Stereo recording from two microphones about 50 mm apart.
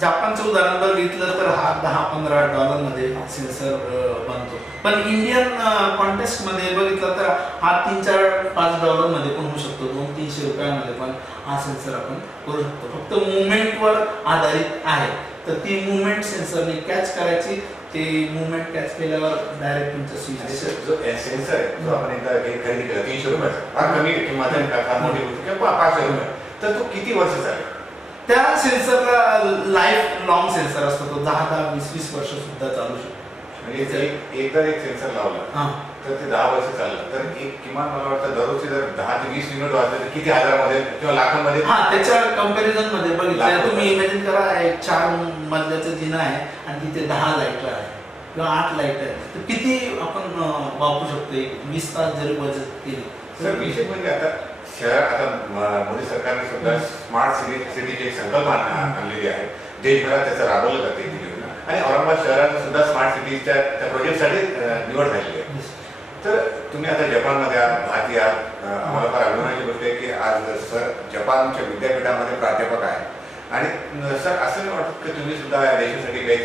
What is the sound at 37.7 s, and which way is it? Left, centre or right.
Mantra, centre.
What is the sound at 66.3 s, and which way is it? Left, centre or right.
A man's voice, centre.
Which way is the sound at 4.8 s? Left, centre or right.
Centre.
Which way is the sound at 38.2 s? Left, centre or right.
Centre.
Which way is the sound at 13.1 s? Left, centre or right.
Centre.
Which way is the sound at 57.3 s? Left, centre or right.
Centre.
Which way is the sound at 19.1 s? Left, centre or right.
Centre.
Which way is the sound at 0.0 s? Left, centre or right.
Centre.